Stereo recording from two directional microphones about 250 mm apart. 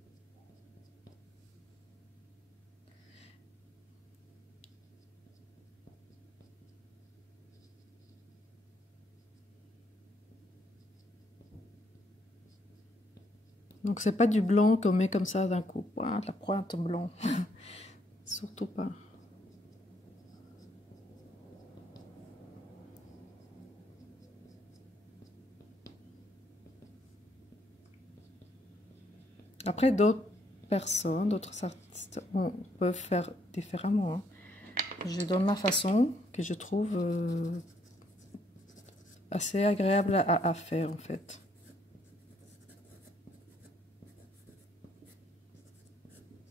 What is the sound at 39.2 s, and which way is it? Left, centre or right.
Speech, left.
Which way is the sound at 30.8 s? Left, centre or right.
Left.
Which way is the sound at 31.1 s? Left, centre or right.
Left.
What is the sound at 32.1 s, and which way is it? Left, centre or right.
Speech, left.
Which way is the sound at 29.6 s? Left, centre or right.
Left.